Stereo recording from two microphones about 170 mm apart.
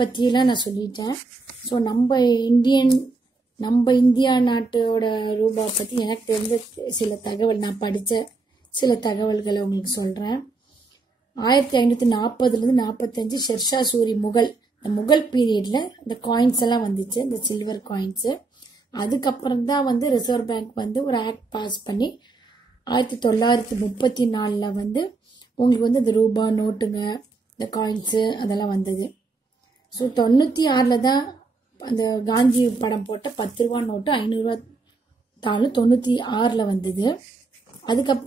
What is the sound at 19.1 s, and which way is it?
Speech, 25° left (ahead or behind).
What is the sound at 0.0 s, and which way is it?
A woman's voice, 25° left (ahead or behind).